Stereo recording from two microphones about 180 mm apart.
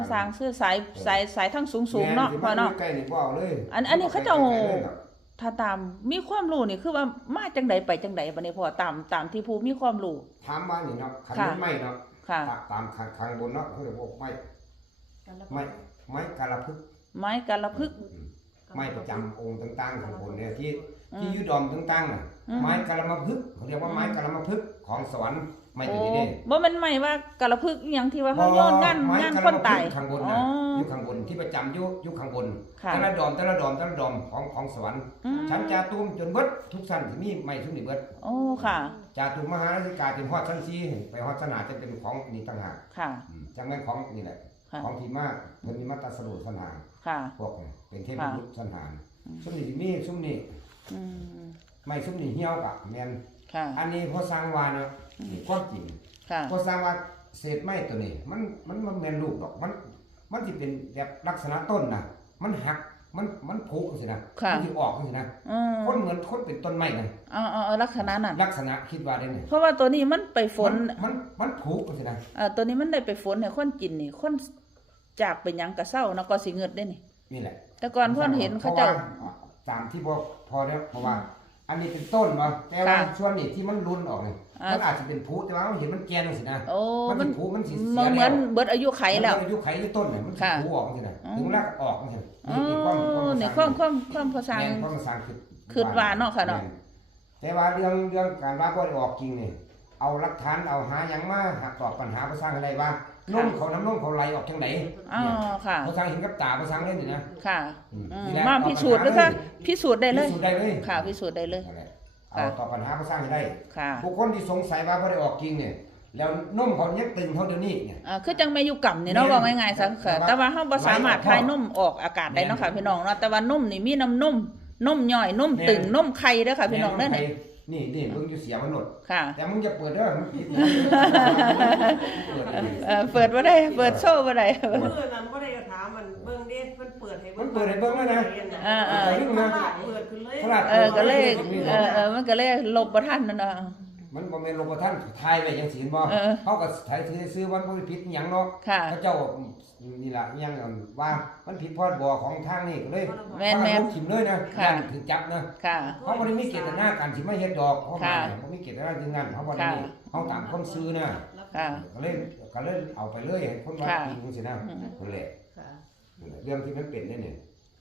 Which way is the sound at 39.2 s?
35° left (ahead or behind).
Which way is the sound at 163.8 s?
5° right (ahead or behind).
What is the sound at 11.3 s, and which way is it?
A woman's voice, 5° left (ahead or behind).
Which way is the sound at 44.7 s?
5° left (ahead or behind).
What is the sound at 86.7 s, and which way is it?
A woman's voice, 5° right (ahead or behind).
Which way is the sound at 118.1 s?
5° right (ahead or behind).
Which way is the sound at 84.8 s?
25° left (ahead or behind).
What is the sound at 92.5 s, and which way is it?
A woman's voice, 5° right (ahead or behind).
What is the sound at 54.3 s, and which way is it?
Speech, 35° left (ahead or behind).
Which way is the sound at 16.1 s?
35° left (ahead or behind).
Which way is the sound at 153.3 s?
10° right (ahead or behind).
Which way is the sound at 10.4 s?
35° left (ahead or behind).